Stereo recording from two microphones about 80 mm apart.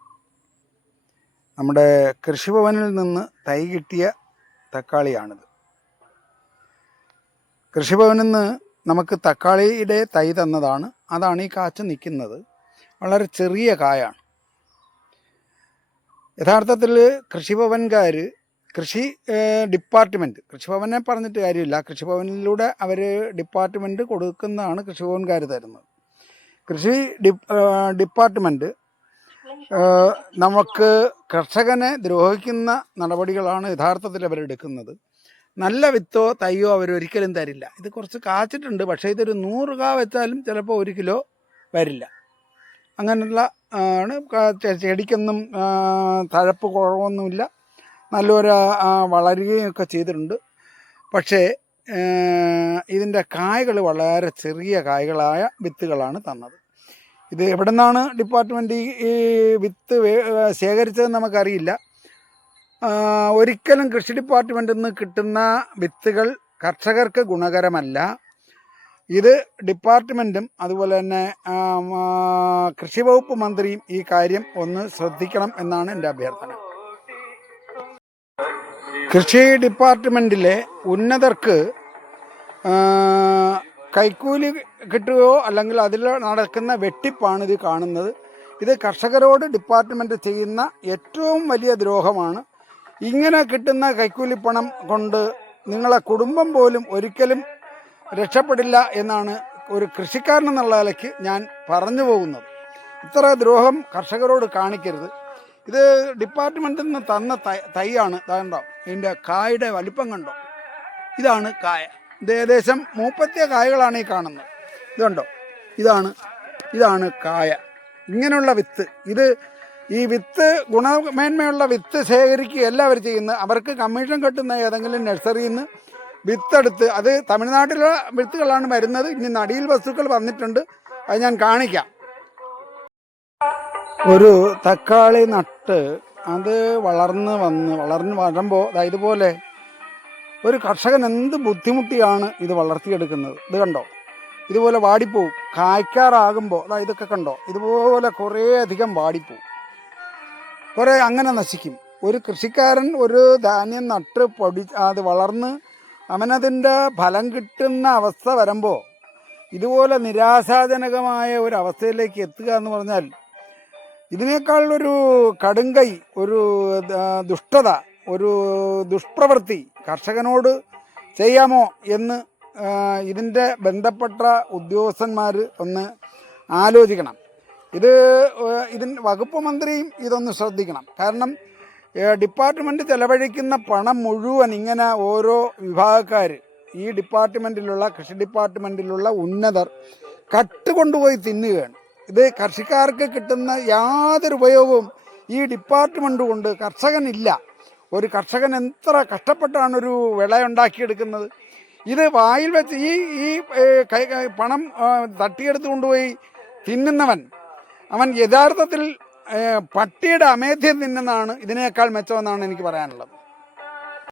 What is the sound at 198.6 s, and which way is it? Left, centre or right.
Speech, right.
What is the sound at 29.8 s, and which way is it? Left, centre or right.
Speech, centre.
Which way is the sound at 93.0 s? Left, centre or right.
Right.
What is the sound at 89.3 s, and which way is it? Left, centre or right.
Speech, right.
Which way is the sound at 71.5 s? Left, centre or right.
Right.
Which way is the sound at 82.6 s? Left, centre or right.
Centre.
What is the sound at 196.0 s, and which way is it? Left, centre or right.
Speech, right.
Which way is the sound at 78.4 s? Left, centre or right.
Right.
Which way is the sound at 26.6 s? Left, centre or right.
Centre.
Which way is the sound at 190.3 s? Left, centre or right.
Right.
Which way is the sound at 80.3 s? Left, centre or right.
Centre.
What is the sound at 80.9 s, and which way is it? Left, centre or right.
A man's voice, centre.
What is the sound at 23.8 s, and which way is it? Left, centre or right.
Speech, centre.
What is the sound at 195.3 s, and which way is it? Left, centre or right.
Speech, right.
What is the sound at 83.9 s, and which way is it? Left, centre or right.
Speech, right.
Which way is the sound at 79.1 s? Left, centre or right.
Centre.